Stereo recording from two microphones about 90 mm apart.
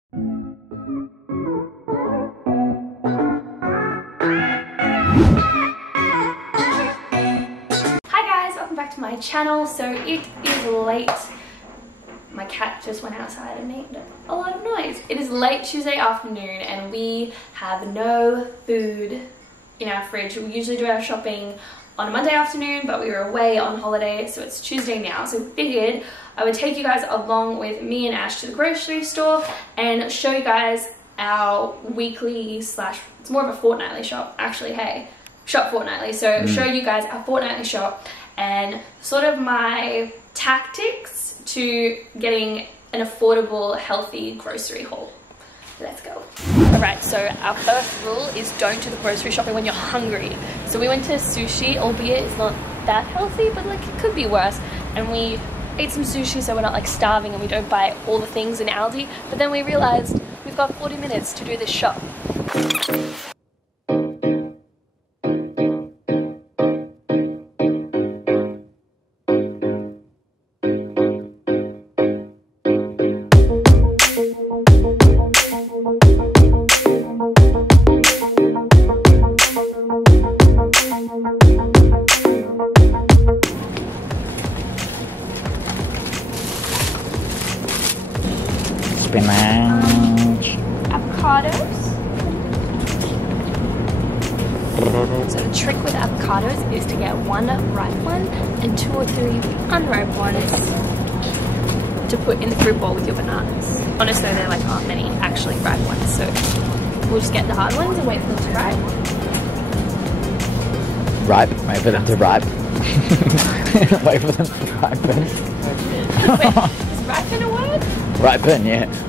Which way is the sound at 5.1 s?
Centre (ahead or behind).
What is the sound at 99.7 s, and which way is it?
Speech, 20° right (ahead or behind).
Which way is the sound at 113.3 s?
15° left (ahead or behind).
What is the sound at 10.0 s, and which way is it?
A woman's voice, 20° right (ahead or behind).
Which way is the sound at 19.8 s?
15° right (ahead or behind).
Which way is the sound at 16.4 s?
15° right (ahead or behind).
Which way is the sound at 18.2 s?
15° left (ahead or behind).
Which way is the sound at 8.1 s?
Centre (ahead or behind).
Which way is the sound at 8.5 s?
15° left (ahead or behind).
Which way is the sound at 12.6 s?
20° right (ahead or behind).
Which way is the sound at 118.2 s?
20° left (ahead or behind).